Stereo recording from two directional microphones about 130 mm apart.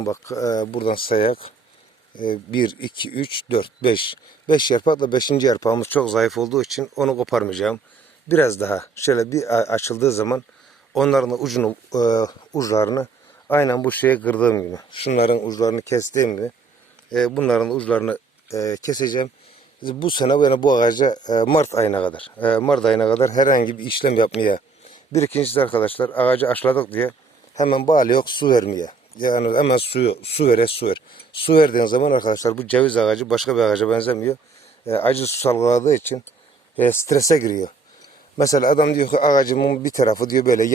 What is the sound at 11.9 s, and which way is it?
Speech, 30° left (ahead or behind).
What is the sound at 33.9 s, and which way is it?
Speech, 45° left (ahead or behind).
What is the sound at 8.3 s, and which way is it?
Speech, 20° left (ahead or behind).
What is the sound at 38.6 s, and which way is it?
A man's voice, 90° left.